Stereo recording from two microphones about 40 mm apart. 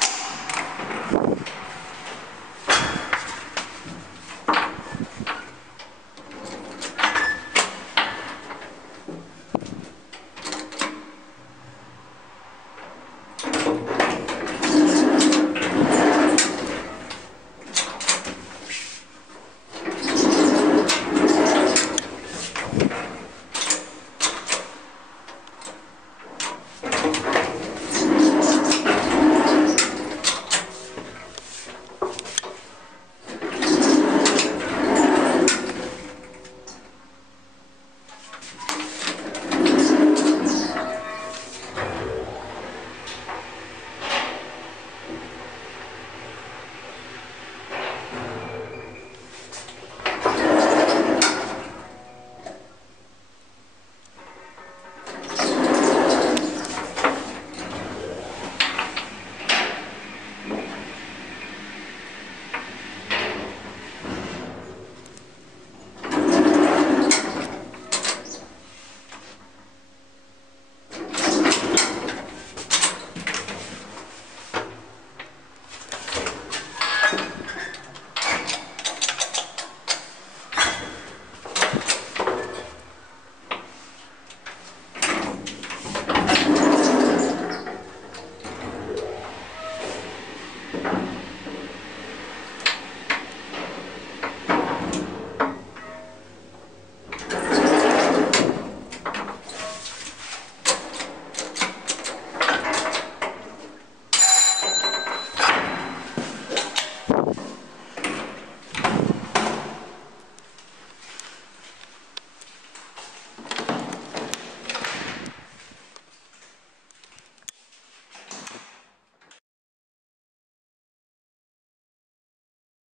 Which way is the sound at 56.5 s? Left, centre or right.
Centre.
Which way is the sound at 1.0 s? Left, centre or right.
Centre.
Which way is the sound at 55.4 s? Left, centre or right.
Centre.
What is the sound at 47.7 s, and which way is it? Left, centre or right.
Music, centre.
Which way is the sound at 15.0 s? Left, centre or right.
Centre.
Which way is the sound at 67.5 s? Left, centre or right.
Centre.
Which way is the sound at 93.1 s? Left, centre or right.
Centre.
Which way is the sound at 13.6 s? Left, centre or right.
Centre.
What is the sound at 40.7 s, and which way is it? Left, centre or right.
Music, centre.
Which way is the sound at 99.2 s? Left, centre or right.
Centre.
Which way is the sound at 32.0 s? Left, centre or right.
Centre.